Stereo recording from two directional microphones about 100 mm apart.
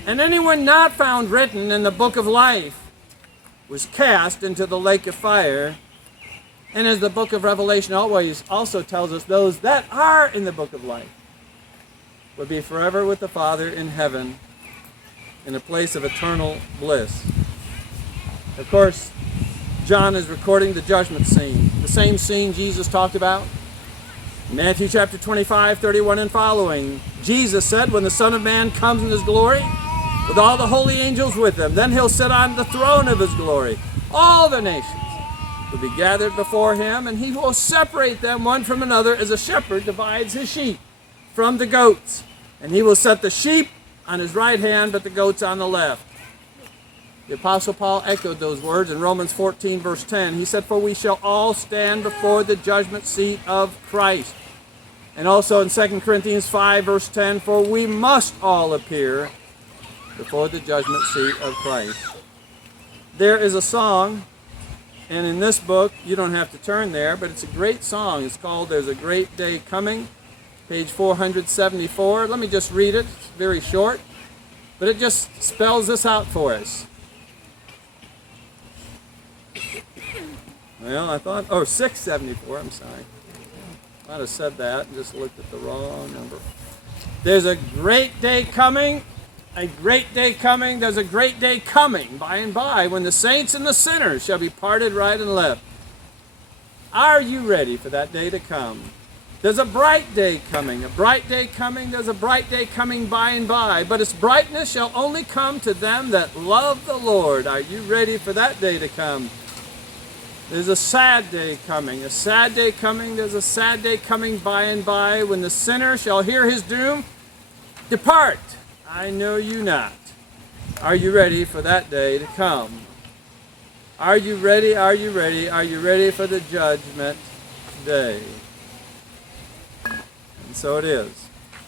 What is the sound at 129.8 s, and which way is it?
Telephone dialing, 40° left (ahead or behind).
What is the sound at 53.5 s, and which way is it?
Speech, 30° right (ahead or behind).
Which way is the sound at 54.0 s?
45° right (ahead or behind).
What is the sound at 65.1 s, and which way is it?
Speech, 30° right (ahead or behind).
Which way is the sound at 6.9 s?
30° right (ahead or behind).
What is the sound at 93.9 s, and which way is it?
Speech, 45° right (ahead or behind).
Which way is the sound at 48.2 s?
50° right (ahead or behind).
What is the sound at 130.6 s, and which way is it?
Speech, 40° right (ahead or behind).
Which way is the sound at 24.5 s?
50° right (ahead or behind).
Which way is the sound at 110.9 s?
50° right (ahead or behind).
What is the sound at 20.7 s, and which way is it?
Speech, 50° right (ahead or behind).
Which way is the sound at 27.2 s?
55° right (ahead or behind).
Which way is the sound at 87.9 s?
55° right (ahead or behind).